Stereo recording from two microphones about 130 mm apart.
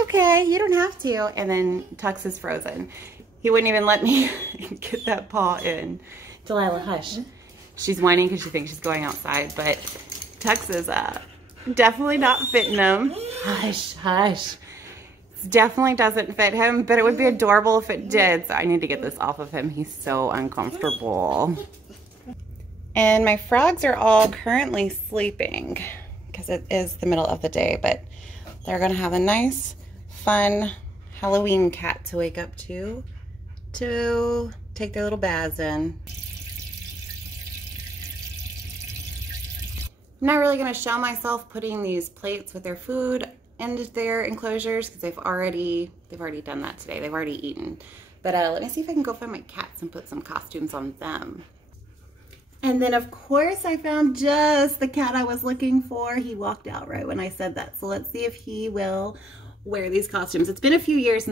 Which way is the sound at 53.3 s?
5° right (ahead or behind).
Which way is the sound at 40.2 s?
15° right (ahead or behind).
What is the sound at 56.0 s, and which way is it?
A woman's voice, centre (ahead or behind).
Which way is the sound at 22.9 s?
10° left (ahead or behind).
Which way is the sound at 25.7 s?
15° left (ahead or behind).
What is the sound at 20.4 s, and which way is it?
Speech, 20° right (ahead or behind).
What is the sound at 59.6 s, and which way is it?
A woman's voice, centre (ahead or behind).